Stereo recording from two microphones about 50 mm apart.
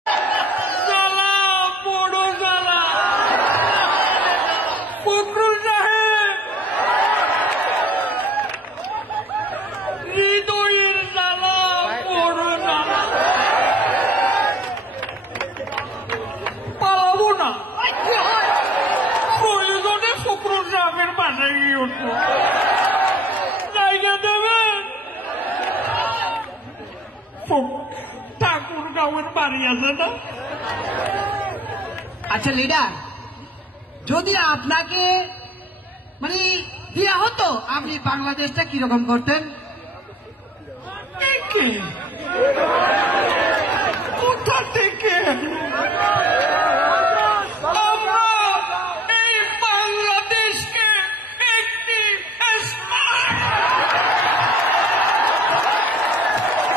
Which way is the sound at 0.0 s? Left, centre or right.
Left.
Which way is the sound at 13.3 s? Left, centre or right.
Left.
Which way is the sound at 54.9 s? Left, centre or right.
Left.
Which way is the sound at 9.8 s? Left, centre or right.
Left.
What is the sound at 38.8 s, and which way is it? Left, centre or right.
A man's voice, left.